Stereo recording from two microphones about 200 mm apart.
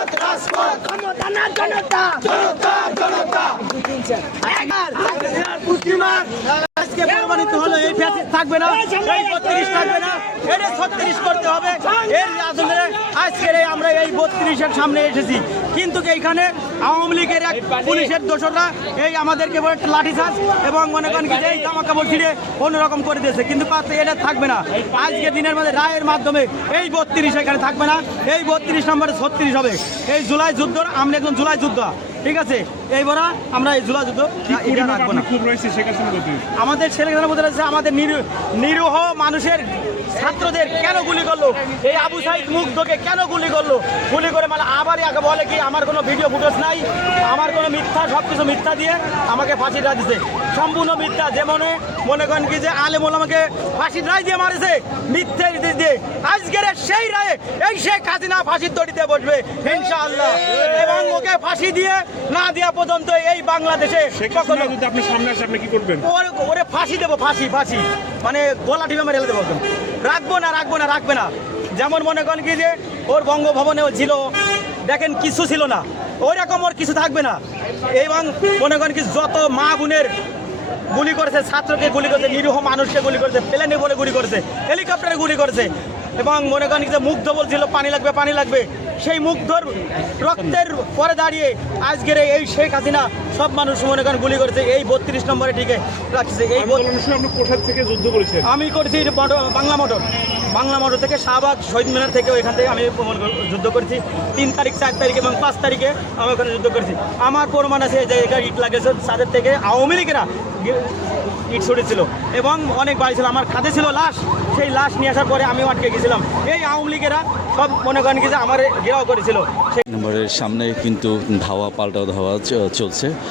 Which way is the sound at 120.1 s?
20° left (ahead or behind).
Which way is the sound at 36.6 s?
5° right (ahead or behind).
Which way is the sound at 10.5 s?
10° right (ahead or behind).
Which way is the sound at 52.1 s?
Centre (ahead or behind).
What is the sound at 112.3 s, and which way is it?
Speech, centre (ahead or behind).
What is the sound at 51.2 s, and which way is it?
Speech, 25° right (ahead or behind).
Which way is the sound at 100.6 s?
Centre (ahead or behind).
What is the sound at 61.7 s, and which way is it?
A man's voice, 5° right (ahead or behind).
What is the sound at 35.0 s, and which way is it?
A man's voice, 50° left (ahead or behind).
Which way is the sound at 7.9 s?
5° right (ahead or behind).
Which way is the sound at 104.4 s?
Centre (ahead or behind).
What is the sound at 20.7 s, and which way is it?
A man's voice, 10° right (ahead or behind).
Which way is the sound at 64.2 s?
50° left (ahead or behind).